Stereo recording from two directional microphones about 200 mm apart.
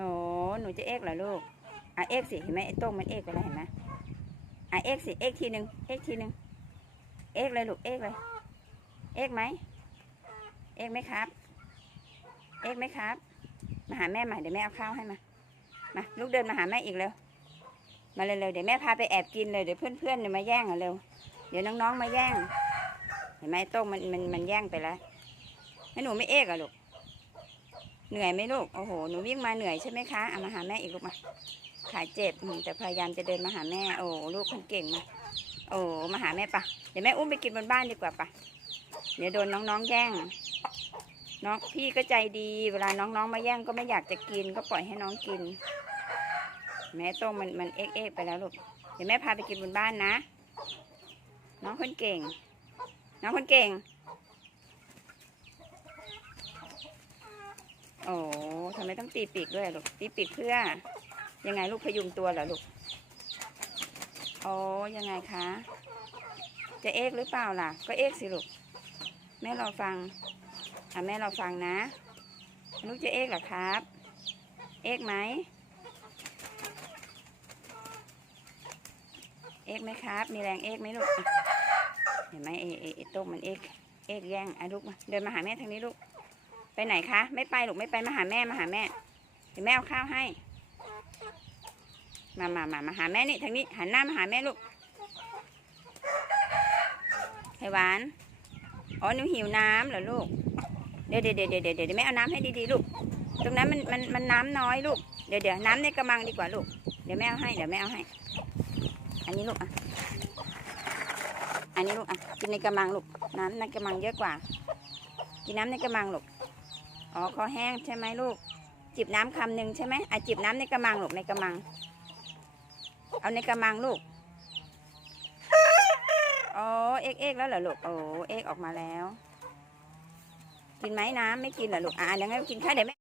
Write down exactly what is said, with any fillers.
โอ้หนูจะเอ็กเหรอลูกอ่ะเอ็กสิเห็นไหมไอ้โต้งมันเอ็กไปแล้วเห็นไหมอ่ะเอ็กสิเอ็กทีหนึ่งเอ็กทีหนึ่งเอ็กเลยลูกเอ็กเลยเอ็กไหมเอ็กไหมครับเอ็กไหมครับมาหาแม่มาเดี๋ยวแม่เอาข้าวให้มามาลูกเดินมาหาแม่อีกเร็วมาเร็วๆเดี๋ยวแม่พาไปแอบกินเลยเดี๋ยวเพื่อนๆเนี่ยมาแย่งอ่ะเร็วเดี๋ยวน้องๆมาแย่งเห็นไหมโต้งมันมันมันแย่งไปแล้วให้หนูไม่เอ็กอ่ะลูกเหนื่อยไหมลูกโอ้โหหนูวิ่งมาเหนื่อยใช่ไหมคะเอามาหาแม่อีกลูกมาขาเจ็บแต่พยายามจะเดินมาหาแม่โอ้ลูกคนเก่งมาโอ้มาหาแม่ปะเดี๋ยวแม่อุ้มไปกินบนบ้านดีกว่าปะเดี๋ยวโดนน้องๆแย่งน้องพี่ก็ใจดีเวลาน้องๆมาแย่งก็ไม่อยากจะกินก็ปล่อยให้น้องกินแม่โต้งมันมันเอ็กเอ็กไปแล้วลูกเดี๋ยวแม่พาไปกินบนบ้านนะน้องคนเก่งน้องคนเก่งโอ้ทำไมต้องตีปีกด้วยลูกตีปีกเพื่อยังไงลูกพยุงตัวเหรอลูกโอ้ยังไงคะจะเอ็กหรือเปล่าล่ะก็เอ็กสิลูกแม่รอฟังอ่ะแม่รอฟังนะลูกจะเอ็กเหรอครับเอ็กไหมเอ็กไหมครับมีแรงเอ็กไหมลูกเห็นไหมเอเอโต้งมันเอ็กเอ็กแย่งอ่ะลูกมาเดินมาหาแม่ทางนี้ลูกไปไหนคะไม่ไปลูกไม่ไปมาหาแม่มาหาแม่เดี๋ยวแม่เอาข้าวให้มามามามาหาแม่นี่ทางนี้หันหน้ามาหาแม่ลูกไข่หวานอ๋อหนูหิวน้ำเหรอลูกเดี๋ยวเดี๋ยวเดี๋ยวเดี๋ยวเดี๋ยวแม่เอาน้ำให้ดีๆลูกตรงนั้นมันมันมันน้ำน้อยลูกเดี๋ยวเดี๋ยวน้ำในกระมังดีกว่าลูกเดี๋ยวแม่เอาให้เดี๋ยวแม่เอาให้อันนี้ลูกอ่ะอันนี้ลูกอ่ะกินในกระมังลูกน้ำในกระมังเยอะกว่ากินน้ำในกระมังลูกอ๋อคอแห้งใช่ไหมลูกจิบน้ำคำหนึ่งใช่ไหมอ่ะจิบน้ำในกระมังลูกในกระมังเอาในกระมังลูกอ๋อเอ็กเอ็กแล้วเหรอลูกโอ้เอ็กออกมาแล้วกินไหมน้ำไม่กินเหรอลูกอ่ะเดี๋ยวงั้นกินข้าวเดี๋ยวแม่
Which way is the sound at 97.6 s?
Centre (ahead or behind).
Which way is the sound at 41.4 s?
10° right (ahead or behind).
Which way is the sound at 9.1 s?
5° right (ahead or behind).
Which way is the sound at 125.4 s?
15° right (ahead or behind).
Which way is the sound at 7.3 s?
5° right (ahead or behind).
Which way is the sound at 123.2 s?
5° right (ahead or behind).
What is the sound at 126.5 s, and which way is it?
Speech, 5° right (ahead or behind).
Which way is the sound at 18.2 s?
5° right (ahead or behind).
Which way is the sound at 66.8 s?
5° right (ahead or behind).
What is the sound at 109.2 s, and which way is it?
Speech, centre (ahead or behind).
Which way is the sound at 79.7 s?
Centre (ahead or behind).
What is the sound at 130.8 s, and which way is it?
Speech, 10° right (ahead or behind).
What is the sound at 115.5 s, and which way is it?
Speech, centre (ahead or behind).